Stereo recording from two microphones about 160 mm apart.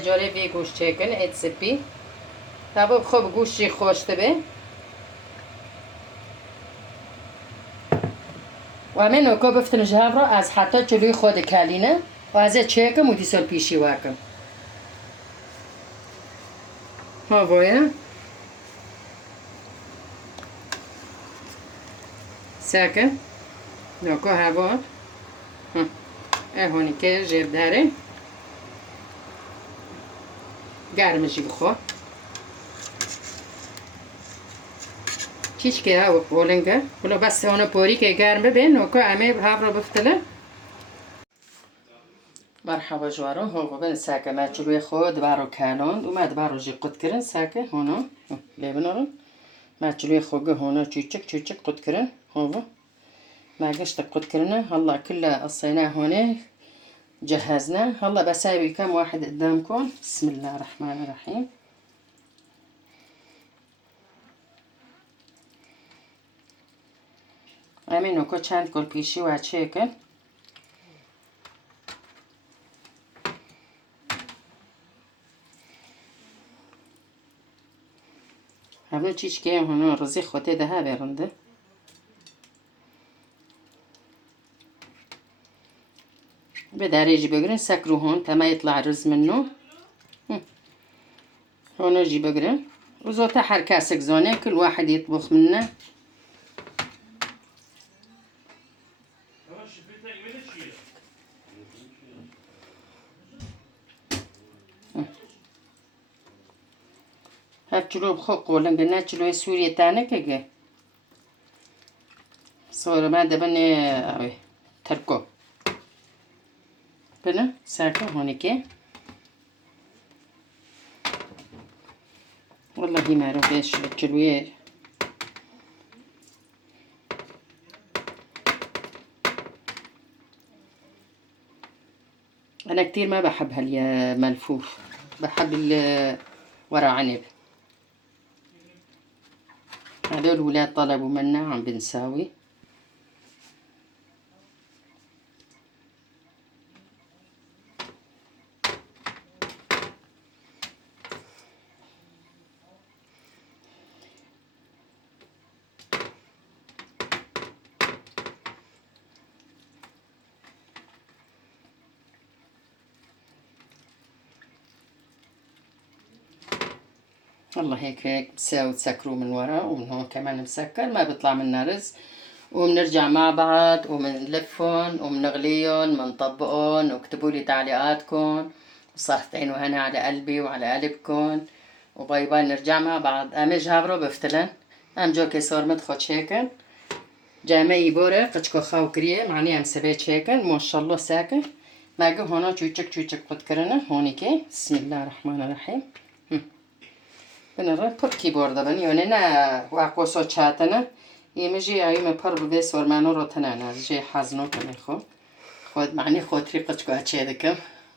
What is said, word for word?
جوری وی گوشت چکن ات سپی تابو خوب گوشتی خوش تبه و من اوکو بفتن جهاv را از حتی جلوی خود کلینه و از چکم و دیسال پیشی واکم ها باید ساکن اوکو هوا اهونی که جیب داره گرمشی بخوا چیش که ها بولنگه بلو بس اونو پوری که گرم ببین اوکو همه هاو رو بفتله مرحبا جوارو هون ببین ساکه ما چلوی خود بارو کانوند اومد بارو جی قد کرن ساکه هونو لیبن رو ما چلوی خوگه هونو چوچک چوچک قد کرن هون ما قشت قد کرنه هلا كله قصيناه هون جهزناه هلا بساوي كم واحد قدامكم بسم الله الرحمن الرحيم امينو كو چند گل پیشی و چیکن همون چیز که هون رزی خوته ده ها برنده بداريجي بقرن سكرو هون تما يطلع رز منه هون اجي بقرن وزوتا حركاسك زونه كل واحد يطبخ منه هفچلو بخوق قولن قلنا چلو سوريا تانه كه صور ما دبن تركو بنا ساكن هونيكي والله ما رو بيش بتشلويه انا كتير ما بحب هالملفوف بحب ورق عنب هذول الولاد طلبوا منا عم بنساوي والله هيك هيك بتساوي تسكروا من ورا ومن هون كمان مسكر ما بيطلع منا رز وبنرجع مع بعض وبنلفهم وبنغليهم وبنطبقهم واكتبوا لي تعليقاتكم وصحتين وهنا على قلبي وعلى قلبكم وباي باي نرجع مع بعض ام جهاورو بفتلن ام جو كسور مدخل شيكن جامعي بوره قچكو خاو كريه معني ام سبه شيكن ما شاء الله ساكن ماگه هونا چوچك چوچك قد کرنه هوني كي بسم الله الرحمن الرحيم بنرى پر کیبورد بنی یعنی نه واقعا چاتنه یمجی ایم پر به سرمانو رو تنان از جه حزنو کنه خو خود معنی خود طریقش که چه دکم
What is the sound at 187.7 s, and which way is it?
Speech, 65° right (ahead or behind).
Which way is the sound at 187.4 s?
45° right (ahead or behind).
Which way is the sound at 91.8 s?
35° right (ahead or behind).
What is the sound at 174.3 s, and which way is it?
Speech, 30° left (ahead or behind).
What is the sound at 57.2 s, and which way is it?
Speech, 45° right (ahead or behind).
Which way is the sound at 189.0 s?
65° right (ahead or behind).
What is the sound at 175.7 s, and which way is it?
Speech, centre (ahead or behind).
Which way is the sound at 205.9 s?
30° right (ahead or behind).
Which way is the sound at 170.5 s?
45° right (ahead or behind).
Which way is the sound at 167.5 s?
40° right (ahead or behind).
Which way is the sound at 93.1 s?
35° right (ahead or behind).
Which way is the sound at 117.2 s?
25° right (ahead or behind).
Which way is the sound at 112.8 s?
40° right (ahead or behind).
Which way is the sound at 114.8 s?
35° right (ahead or behind).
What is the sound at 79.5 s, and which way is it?
Speech, 30° right (ahead or behind).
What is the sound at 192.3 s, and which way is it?
Speech, 35° right (ahead or behind).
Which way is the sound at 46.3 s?
45° right (ahead or behind).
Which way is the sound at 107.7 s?
35° right (ahead or behind).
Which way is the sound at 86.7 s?
35° right (ahead or behind).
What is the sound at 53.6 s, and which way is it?
Speech, 35° right (ahead or behind).